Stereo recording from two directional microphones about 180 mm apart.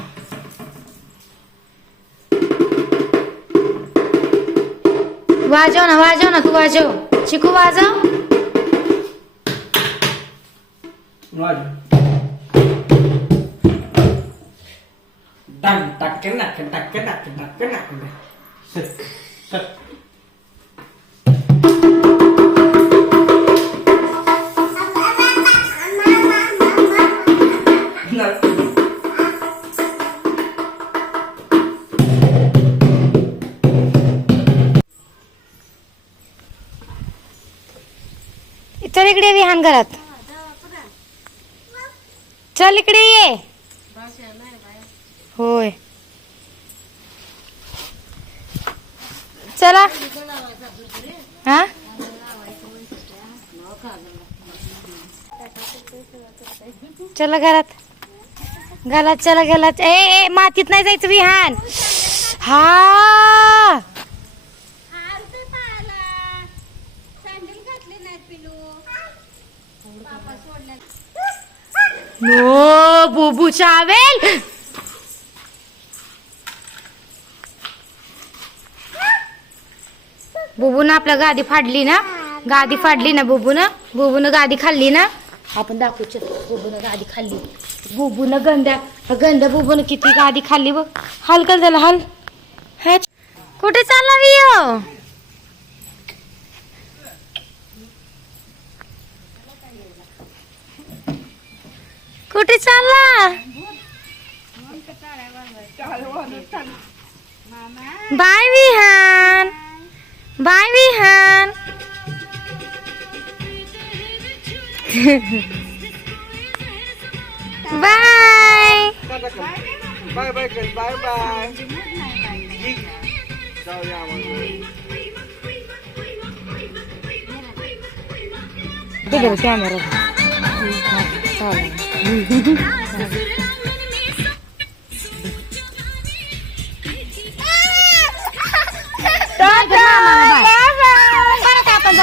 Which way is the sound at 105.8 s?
5° left (ahead or behind).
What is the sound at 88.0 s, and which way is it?
A woman's voice, 15° right (ahead or behind).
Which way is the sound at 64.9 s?
70° right (ahead or behind).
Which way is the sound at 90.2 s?
10° right (ahead or behind).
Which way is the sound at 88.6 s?
30° right (ahead or behind).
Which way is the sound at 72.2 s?
15° right (ahead or behind).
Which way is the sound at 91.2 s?
25° left (ahead or behind).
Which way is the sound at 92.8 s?
60° left (ahead or behind).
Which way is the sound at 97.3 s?
5° left (ahead or behind).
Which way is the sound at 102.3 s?
Centre (ahead or behind).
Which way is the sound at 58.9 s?
10° right (ahead or behind).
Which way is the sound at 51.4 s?
10° right (ahead or behind).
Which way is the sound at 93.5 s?
Centre (ahead or behind).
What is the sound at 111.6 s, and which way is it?
Music, 15° left (ahead or behind).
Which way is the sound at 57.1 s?
10° right (ahead or behind).